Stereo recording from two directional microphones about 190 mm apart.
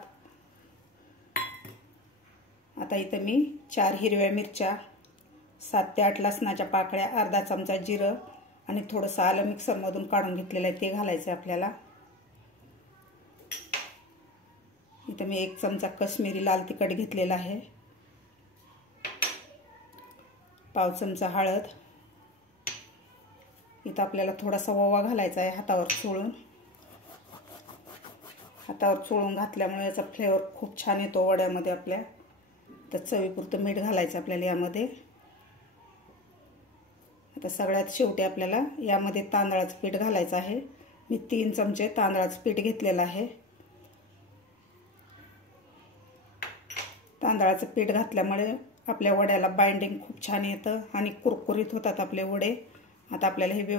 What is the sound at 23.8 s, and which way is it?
Speech, 40° left (ahead or behind).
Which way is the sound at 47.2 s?
45° left (ahead or behind).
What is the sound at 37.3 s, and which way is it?
Speech, 45° left (ahead or behind).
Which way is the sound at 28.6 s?
45° left (ahead or behind).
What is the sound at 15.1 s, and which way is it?
A woman's voice, 40° left (ahead or behind).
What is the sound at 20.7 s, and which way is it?
Speech, 35° left (ahead or behind).